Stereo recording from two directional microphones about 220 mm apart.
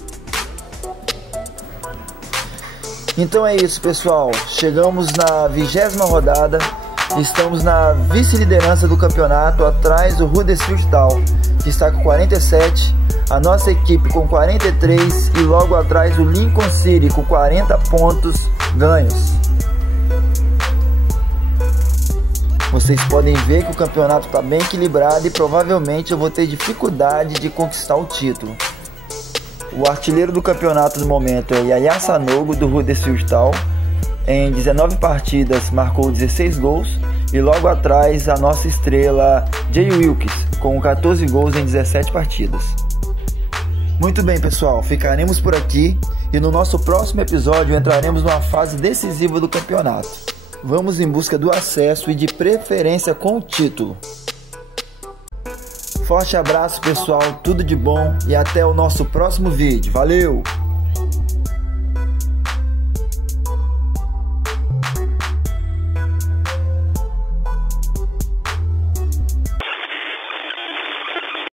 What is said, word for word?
Então é isso, pessoal, chegamos na vigésima rodada, estamos na vice-liderança do campeonato, atrás do Huddersfield Town, que está com quarenta e sete, a nossa equipe com quarenta e três e logo atrás o Lincoln City com quarenta pontos ganhos. Vocês podem ver que o campeonato está bem equilibrado e provavelmente eu vou ter dificuldade de conquistar o título. O artilheiro do campeonato no momento é Yaya Sanogo, do Huddersfield Town. Em dezenove partidas marcou dezesseis gols. E logo atrás a nossa estrela Jay Wilkes, com quatorze gols em dezessete partidas. Muito bem, pessoal, ficaremos por aqui. E no nosso próximo episódio entraremos numa fase decisiva do campeonato. Vamos em busca do acesso e de preferência com o título. Forte abraço, pessoal, tudo de bom e até o nosso próximo vídeo. Valeu!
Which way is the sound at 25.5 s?
15° right (ahead or behind).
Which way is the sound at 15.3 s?
Centre (ahead or behind).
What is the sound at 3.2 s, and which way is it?
Music, 20° right (ahead or behind).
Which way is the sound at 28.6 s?
Centre (ahead or behind).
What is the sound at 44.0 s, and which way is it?
Speech, 30° right (ahead or behind).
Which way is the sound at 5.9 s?
Centre (ahead or behind).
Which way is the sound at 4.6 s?
Centre (ahead or behind).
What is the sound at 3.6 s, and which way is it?
Speech, 15° right (ahead or behind).